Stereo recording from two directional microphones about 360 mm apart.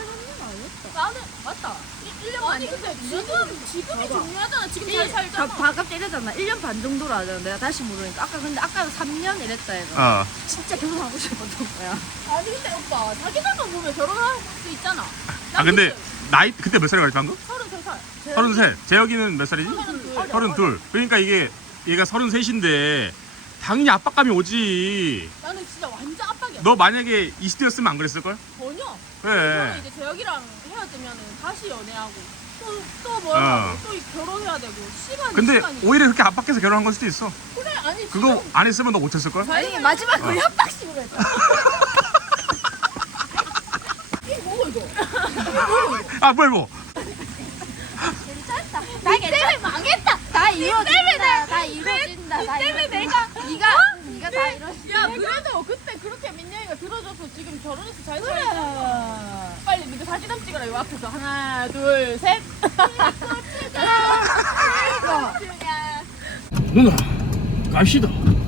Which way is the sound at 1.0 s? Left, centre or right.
Centre.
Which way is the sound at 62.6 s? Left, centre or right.
Right.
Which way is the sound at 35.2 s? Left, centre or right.
Centre.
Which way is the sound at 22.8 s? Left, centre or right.
Centre.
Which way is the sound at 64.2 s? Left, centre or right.
Centre.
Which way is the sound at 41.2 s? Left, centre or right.
Centre.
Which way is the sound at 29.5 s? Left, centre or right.
Centre.